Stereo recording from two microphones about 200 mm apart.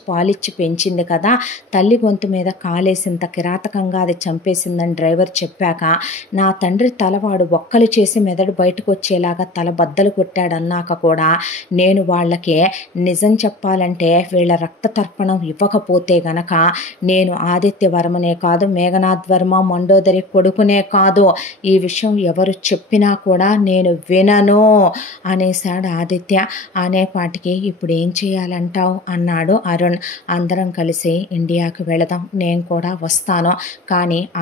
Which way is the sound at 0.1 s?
35° left (ahead or behind).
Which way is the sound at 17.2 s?
40° left (ahead or behind).